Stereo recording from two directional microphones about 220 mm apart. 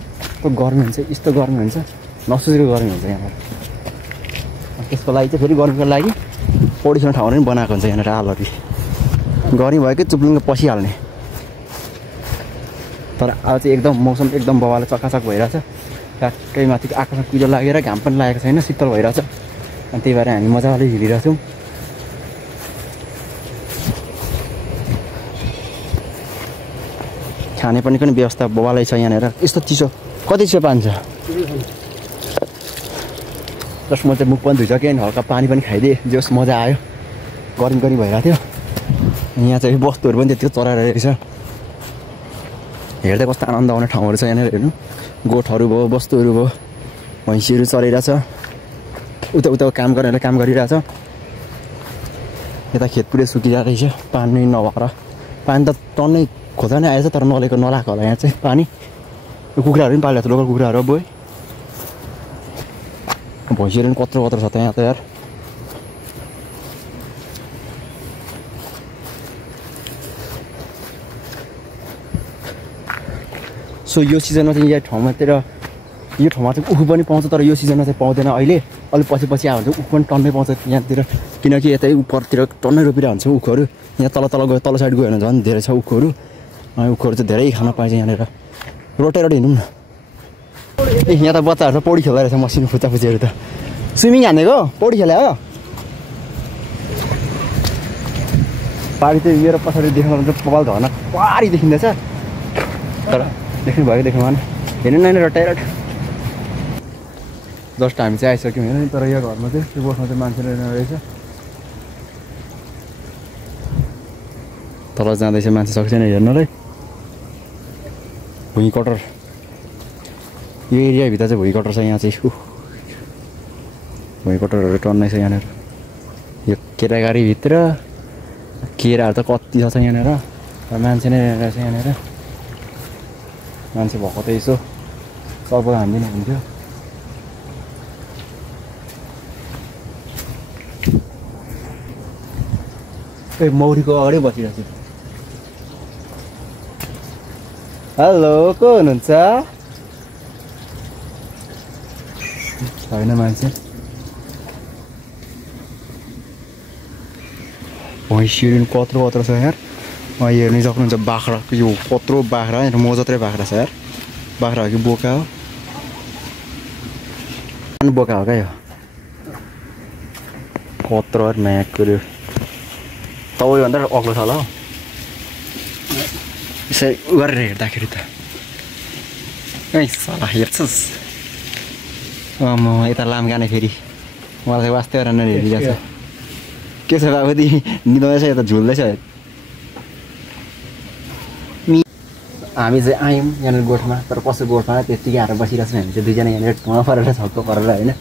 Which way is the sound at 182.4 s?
15° left (ahead or behind).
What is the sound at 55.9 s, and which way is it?
A man's voice, 25° left (ahead or behind).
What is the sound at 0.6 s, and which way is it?
Speech, 15° right (ahead or behind).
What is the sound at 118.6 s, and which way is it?
Speech, 25° left (ahead or behind).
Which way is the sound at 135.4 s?
15° right (ahead or behind).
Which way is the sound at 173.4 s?
Centre (ahead or behind).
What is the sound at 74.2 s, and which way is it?
Speech, centre (ahead or behind).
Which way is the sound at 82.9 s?
20° left (ahead or behind).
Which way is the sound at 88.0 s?
20° left (ahead or behind).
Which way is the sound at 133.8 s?
10° right (ahead or behind).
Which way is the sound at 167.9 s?
20° right (ahead or behind).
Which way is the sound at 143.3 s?
15° right (ahead or behind).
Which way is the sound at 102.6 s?
Centre (ahead or behind).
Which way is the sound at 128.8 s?
5° left (ahead or behind).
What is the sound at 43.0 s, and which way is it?
Speech, 5° left (ahead or behind).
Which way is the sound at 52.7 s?
20° left (ahead or behind).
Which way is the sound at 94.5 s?
15° left (ahead or behind).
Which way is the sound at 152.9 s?
15° right (ahead or behind).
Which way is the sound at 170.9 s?
5° right (ahead or behind).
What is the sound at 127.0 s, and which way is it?
Speech, 5° right (ahead or behind).